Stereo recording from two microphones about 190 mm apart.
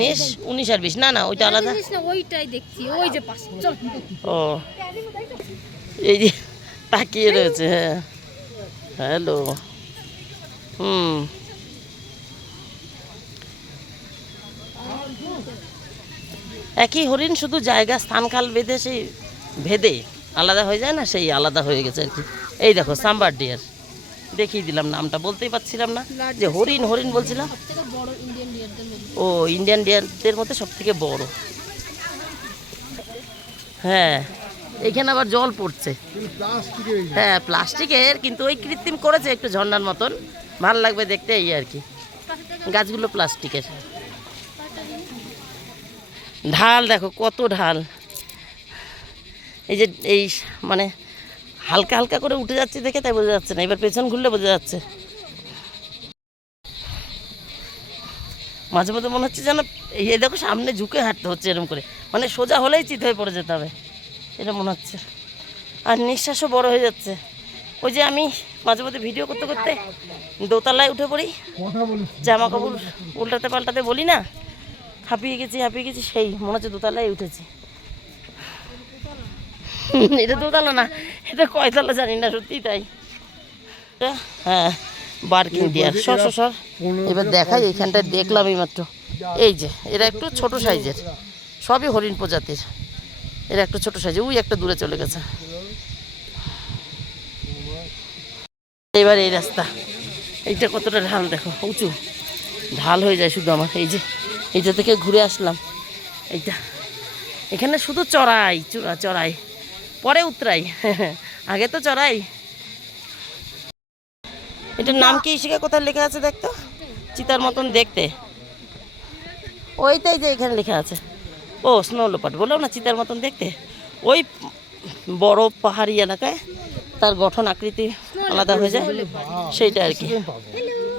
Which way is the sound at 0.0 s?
5° right (ahead or behind).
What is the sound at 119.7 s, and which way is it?
Speech, 20° right (ahead or behind).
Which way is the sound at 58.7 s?
5° right (ahead or behind).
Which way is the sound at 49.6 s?
Centre (ahead or behind).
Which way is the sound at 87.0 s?
20° right (ahead or behind).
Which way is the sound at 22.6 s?
5° right (ahead or behind).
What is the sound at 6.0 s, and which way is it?
Speech, centre (ahead or behind).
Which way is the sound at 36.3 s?
65° right (ahead or behind).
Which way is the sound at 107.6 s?
10° right (ahead or behind).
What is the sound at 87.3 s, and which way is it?
Speech, 15° right (ahead or behind).